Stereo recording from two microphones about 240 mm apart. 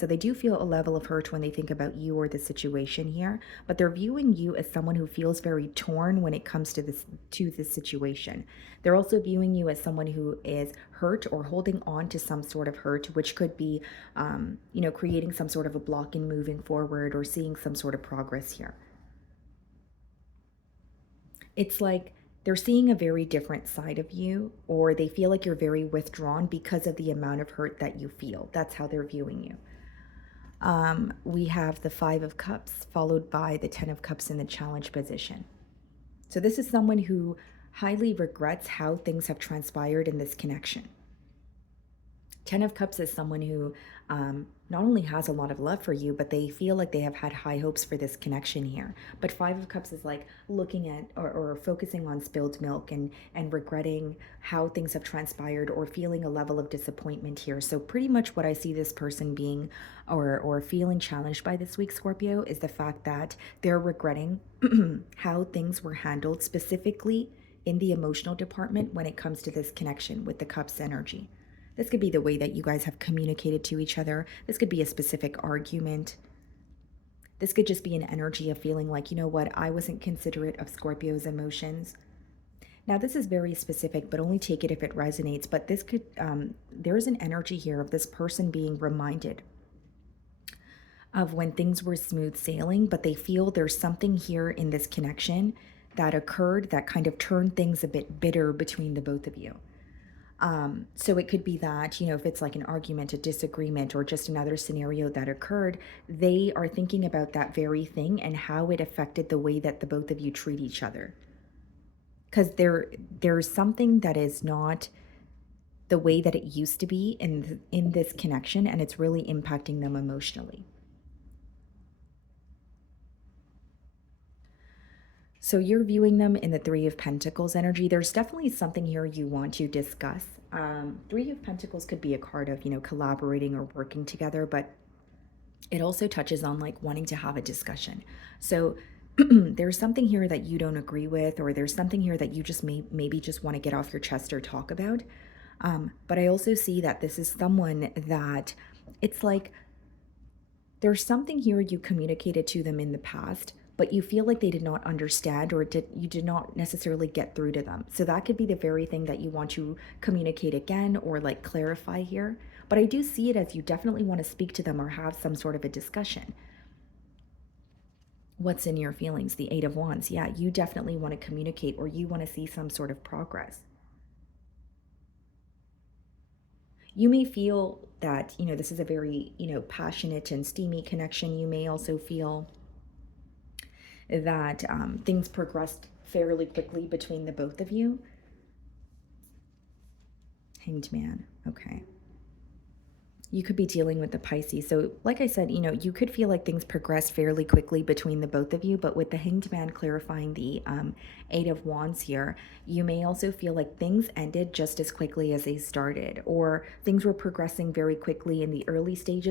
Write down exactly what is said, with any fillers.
So they do feel a level of hurt when they think about you or the situation here, but they're viewing you as someone who feels very torn when it comes to this to this situation. They're also viewing you as someone who is hurt or holding on to some sort of hurt, which could be, um, you know, creating some sort of a block in moving forward or seeing some sort of progress here. It's like they're seeing a very different side of you, or they feel like you're very withdrawn because of the amount of hurt that you feel. That's how they're viewing you. Um, we have the Five of Cups followed by the Ten of Cups in the challenge position. So this is someone who highly regrets how things have transpired in this connection. Ten of Cups is someone who um, not only has a lot of love for you, but they feel like they have had high hopes for this connection here. But Five of Cups is like looking at or, or focusing on spilled milk and, and regretting how things have transpired or feeling a level of disappointment here. So pretty much what I see this person being or, or feeling challenged by this week, Scorpio, is the fact that they're regretting how things were handled, specifically in the emotional department when it comes to this connection with the Cups energy. This could be the way that you guys have communicated to each other. This could be a specific argument. This could just be an energy of feeling like, you know what, I wasn't considerate of Scorpio's emotions. Now, this is very specific, but only take it if it resonates. But this could, um, there's an energy here of this person being reminded of when things were smooth sailing, but they feel there's something here in this connection that occurred that kind of turned things a bit bitter between the both of you. Um, so it could be that, you know, if it's like an argument, a disagreement, or just another scenario that occurred, they are thinking about that very thing and how it affected the way that the both of you treat each other. Because there, there's something that is not the way that it used to be in, in this connection, and it's really impacting them emotionally. So you're viewing them in the Three of Pentacles energy. There's definitely something here you want to discuss. Um, Three of Pentacles could be a card of, you know, collaborating or working together, but it also touches on like wanting to have a discussion. So there's something here that you don't agree with, or there's something here that you just may maybe just want to get off your chest or talk about. Um, but I also see that this is someone that it's like there's something here you communicated to them in the past, but you feel like they did not understand, or did you did not necessarily get through to them. So that could be the very thing that you want to communicate again or like clarify here. But I do see it as you definitely want to speak to them or have some sort of a discussion. What's in your feelings? The Eight of Wands. Yeah, you definitely want to communicate, or you want to see some sort of progress. You may feel that, you know, this is a very, you know, passionate and steamy connection. You may also feel that um, things progressed fairly quickly between the both of you. Hanged Man. Okay. You could be dealing with the Pisces. So like I said, you know, you could feel like things progressed fairly quickly between the both of you, but with the Hanged Man clarifying the um, Eight of Wands here, you may also feel like things ended just as quickly as they started, or things were progressing very quickly in the early stages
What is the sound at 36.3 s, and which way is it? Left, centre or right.
Speech, left.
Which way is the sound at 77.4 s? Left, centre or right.
Left.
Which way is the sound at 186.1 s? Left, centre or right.
Left.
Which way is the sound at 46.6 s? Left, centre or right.
Left.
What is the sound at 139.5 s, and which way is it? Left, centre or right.
Speech, left.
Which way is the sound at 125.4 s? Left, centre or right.
Left.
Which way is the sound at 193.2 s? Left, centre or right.
Left.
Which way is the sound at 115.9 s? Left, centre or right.
Left.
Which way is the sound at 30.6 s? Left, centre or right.
Left.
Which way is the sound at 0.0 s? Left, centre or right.
Left.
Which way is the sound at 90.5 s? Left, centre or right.
Left.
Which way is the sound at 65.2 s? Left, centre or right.
Left.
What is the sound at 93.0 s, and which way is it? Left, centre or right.
A woman's voice, left.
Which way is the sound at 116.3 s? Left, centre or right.
Left.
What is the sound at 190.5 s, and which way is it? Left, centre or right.
Speech, left.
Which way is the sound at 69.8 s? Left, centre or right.
Left.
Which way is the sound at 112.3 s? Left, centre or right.
Left.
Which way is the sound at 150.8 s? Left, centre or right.
Left.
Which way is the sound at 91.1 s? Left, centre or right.
Left.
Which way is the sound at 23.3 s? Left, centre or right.
Left.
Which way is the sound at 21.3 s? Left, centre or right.
Left.